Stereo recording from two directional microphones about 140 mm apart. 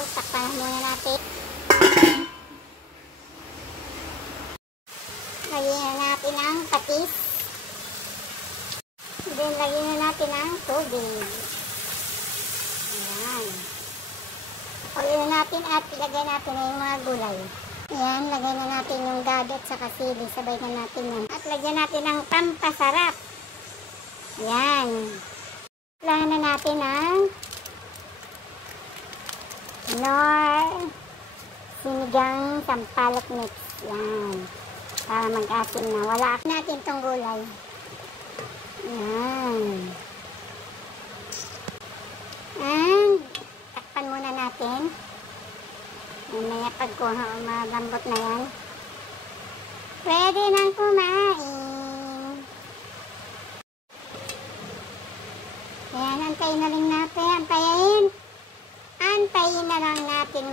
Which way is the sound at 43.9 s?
15° left (ahead or behind).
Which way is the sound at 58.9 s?
15° left (ahead or behind).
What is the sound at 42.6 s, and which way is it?
Cat, 10° left (ahead or behind).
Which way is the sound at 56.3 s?
15° left (ahead or behind).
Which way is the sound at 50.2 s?
10° left (ahead or behind).